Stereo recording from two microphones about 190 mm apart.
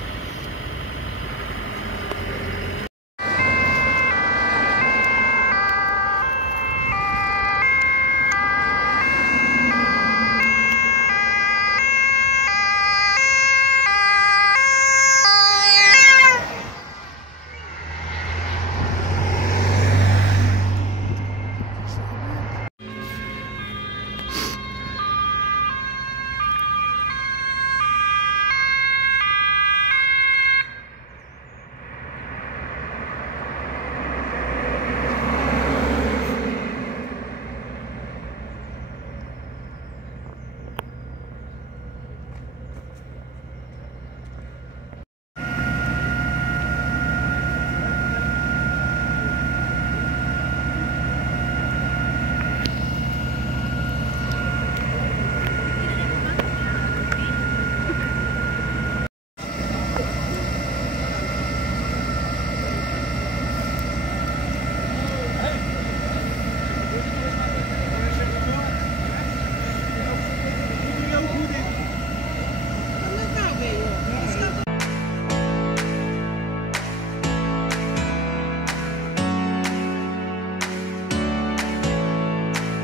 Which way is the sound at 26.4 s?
50° left (ahead or behind).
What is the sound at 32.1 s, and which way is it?
Vehicle, 45° left (ahead or behind).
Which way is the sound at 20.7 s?
40° left (ahead or behind).